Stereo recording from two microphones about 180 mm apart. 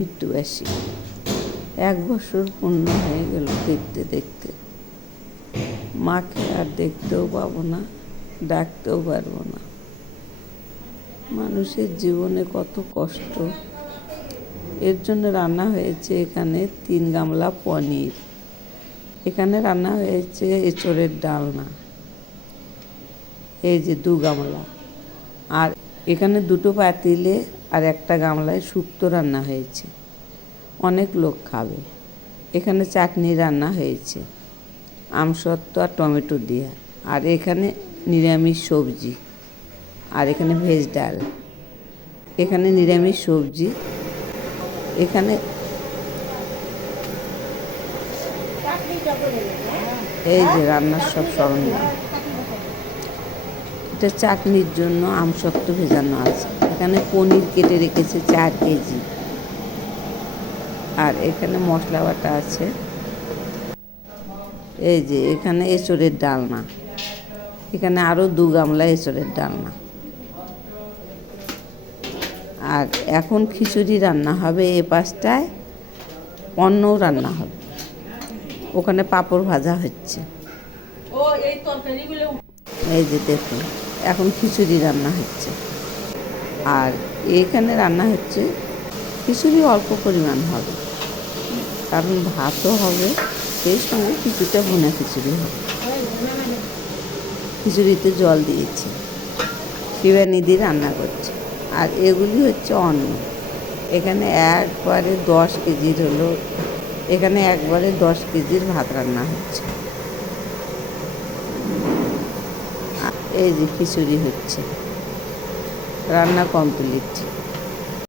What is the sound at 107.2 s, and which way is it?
Speech, 25° left (ahead or behind).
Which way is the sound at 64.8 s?
15° left (ahead or behind).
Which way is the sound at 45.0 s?
20° left (ahead or behind).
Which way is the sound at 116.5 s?
15° left (ahead or behind).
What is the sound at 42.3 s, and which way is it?
Speech, 20° left (ahead or behind).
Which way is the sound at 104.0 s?
15° left (ahead or behind).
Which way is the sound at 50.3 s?
15° left (ahead or behind).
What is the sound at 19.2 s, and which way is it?
A woman's voice, 20° left (ahead or behind).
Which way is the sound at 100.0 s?
15° left (ahead or behind).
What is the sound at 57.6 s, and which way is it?
A woman's voice, 15° left (ahead or behind).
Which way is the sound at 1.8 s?
15° left (ahead or behind).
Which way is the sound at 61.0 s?
15° left (ahead or behind).